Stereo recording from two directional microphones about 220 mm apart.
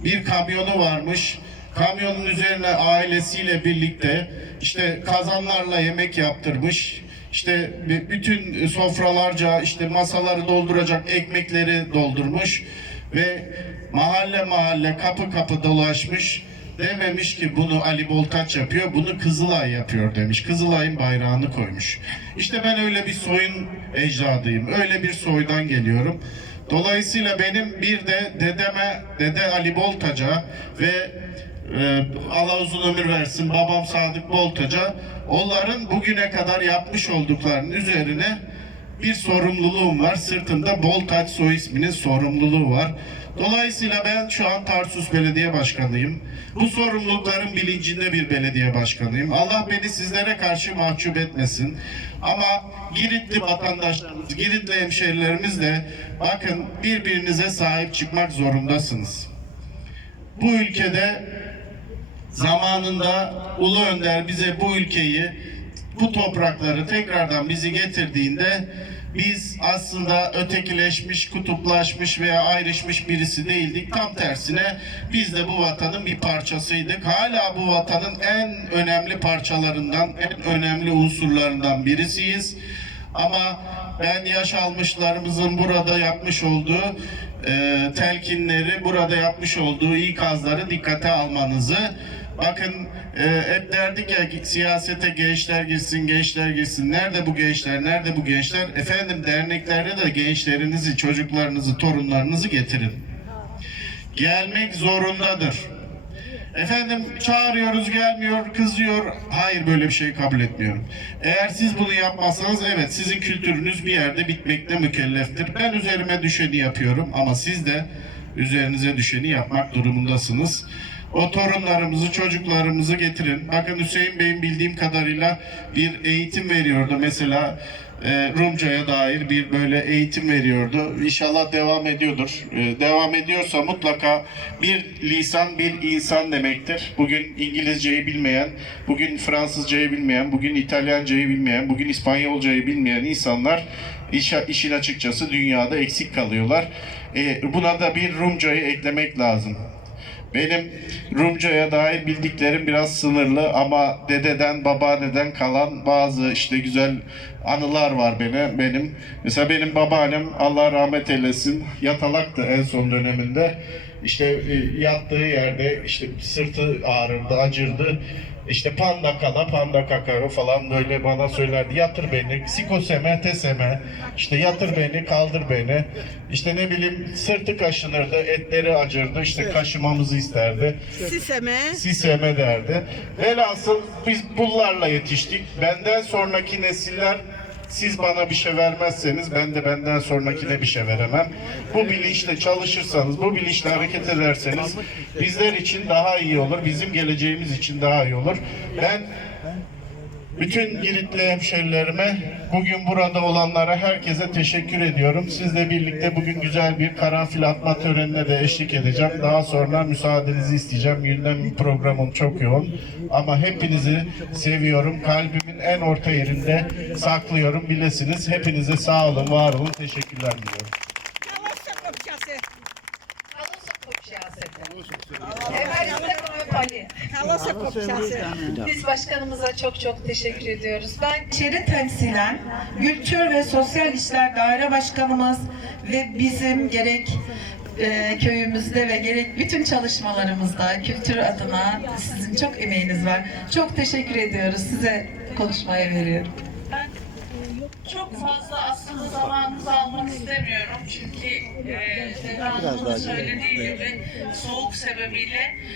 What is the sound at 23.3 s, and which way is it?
A man's voice, 60° right (ahead or behind).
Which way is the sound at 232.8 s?
65° right (ahead or behind).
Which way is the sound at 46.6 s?
60° right (ahead or behind).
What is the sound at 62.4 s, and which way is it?
A man's voice, 60° right (ahead or behind).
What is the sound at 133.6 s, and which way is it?
Speech, 35° right (ahead or behind).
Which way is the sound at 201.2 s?
15° right (ahead or behind).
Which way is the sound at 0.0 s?
60° right (ahead or behind).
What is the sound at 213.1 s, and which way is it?
A man's voice, 15° left (ahead or behind).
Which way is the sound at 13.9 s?
60° right (ahead or behind).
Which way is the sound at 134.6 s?
25° right (ahead or behind).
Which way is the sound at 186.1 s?
10° left (ahead or behind).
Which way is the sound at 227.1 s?
50° right (ahead or behind).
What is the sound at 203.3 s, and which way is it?
A man's voice, 5° left (ahead or behind).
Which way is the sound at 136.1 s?
Centre (ahead or behind).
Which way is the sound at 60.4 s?
60° right (ahead or behind).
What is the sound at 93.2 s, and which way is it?
A man's voice, 60° right (ahead or behind).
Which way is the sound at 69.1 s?
60° right (ahead or behind).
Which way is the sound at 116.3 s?
60° right (ahead or behind).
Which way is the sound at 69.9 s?
60° right (ahead or behind).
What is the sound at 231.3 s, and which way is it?
A woman's voice, 65° right (ahead or behind).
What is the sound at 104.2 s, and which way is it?
A man's voice, 60° right (ahead or behind).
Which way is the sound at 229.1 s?
30° right (ahead or behind).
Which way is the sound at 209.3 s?
15° left (ahead or behind).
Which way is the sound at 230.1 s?
40° right (ahead or behind).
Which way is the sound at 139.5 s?
Centre (ahead or behind).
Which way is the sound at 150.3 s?
5° right (ahead or behind).